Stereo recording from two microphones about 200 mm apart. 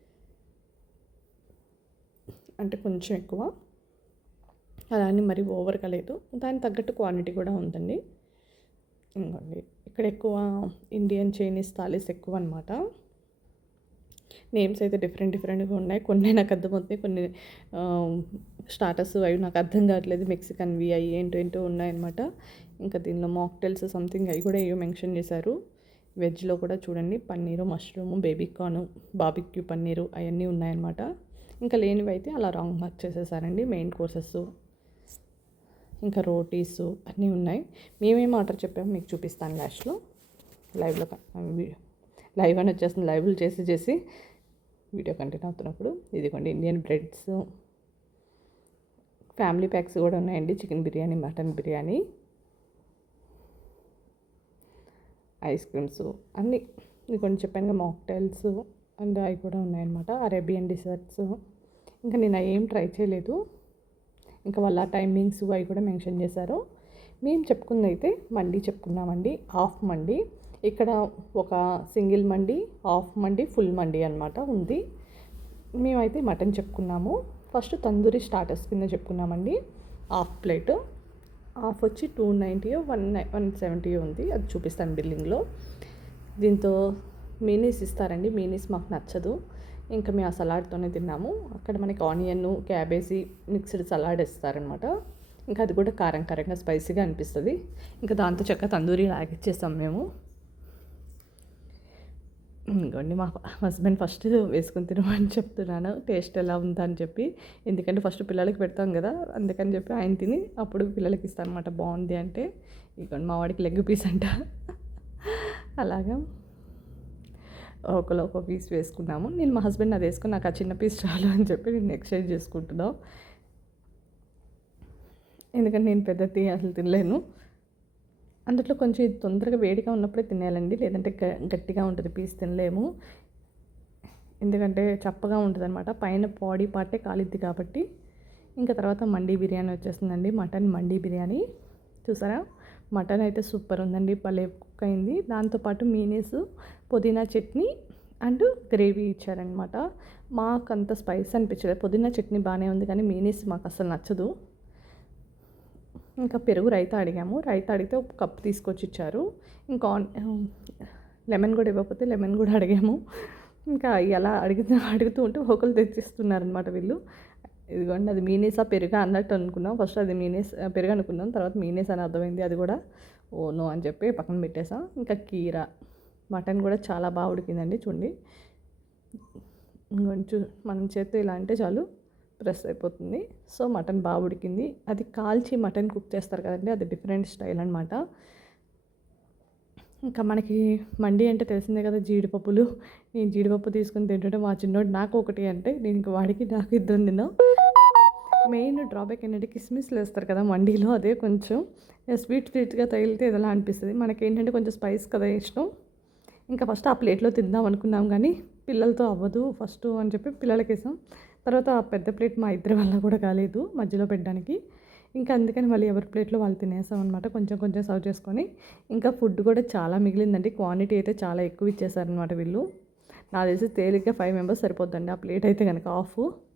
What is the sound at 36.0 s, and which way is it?
Speech, centre (ahead or behind).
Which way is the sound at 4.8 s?
Centre (ahead or behind).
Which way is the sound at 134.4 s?
10° right (ahead or behind).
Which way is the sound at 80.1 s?
Centre (ahead or behind).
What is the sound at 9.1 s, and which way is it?
A woman's voice, 5° left (ahead or behind).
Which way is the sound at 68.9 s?
30° left (ahead or behind).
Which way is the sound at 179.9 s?
Centre (ahead or behind).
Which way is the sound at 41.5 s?
Centre (ahead or behind).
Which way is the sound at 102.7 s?
5° right (ahead or behind).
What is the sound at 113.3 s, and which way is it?
Speech, 5° right (ahead or behind).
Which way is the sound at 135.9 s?
10° right (ahead or behind).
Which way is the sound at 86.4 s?
Centre (ahead or behind).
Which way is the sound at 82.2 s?
Centre (ahead or behind).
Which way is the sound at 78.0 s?
5° left (ahead or behind).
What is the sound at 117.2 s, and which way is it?
Speech, 5° right (ahead or behind).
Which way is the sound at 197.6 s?
50° right (ahead or behind).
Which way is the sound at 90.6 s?
Centre (ahead or behind).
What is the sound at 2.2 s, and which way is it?
Speech, 5° left (ahead or behind).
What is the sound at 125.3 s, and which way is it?
Speech, 5° right (ahead or behind).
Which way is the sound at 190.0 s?
5° right (ahead or behind).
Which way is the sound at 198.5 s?
10° right (ahead or behind).